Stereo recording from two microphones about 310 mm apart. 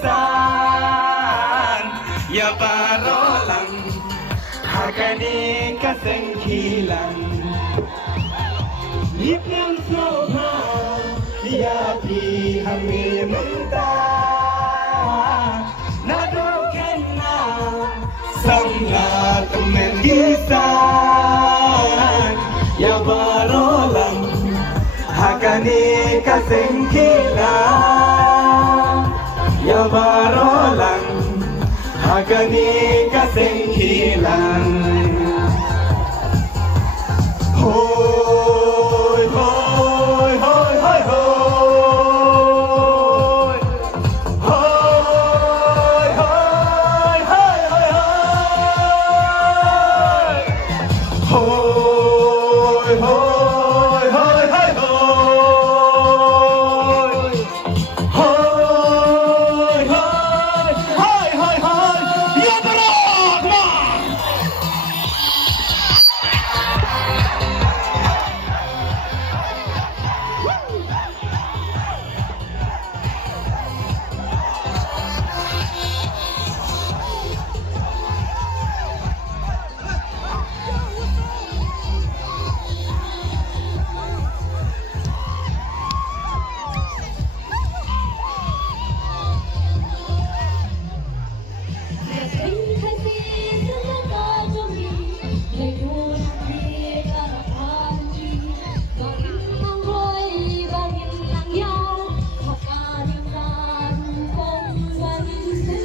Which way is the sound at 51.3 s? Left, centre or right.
Centre.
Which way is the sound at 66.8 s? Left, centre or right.
Centre.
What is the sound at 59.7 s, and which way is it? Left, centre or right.
Singing, centre.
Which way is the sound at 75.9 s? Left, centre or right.
Centre.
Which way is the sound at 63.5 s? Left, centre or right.
Centre.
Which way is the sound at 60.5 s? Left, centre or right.
Centre.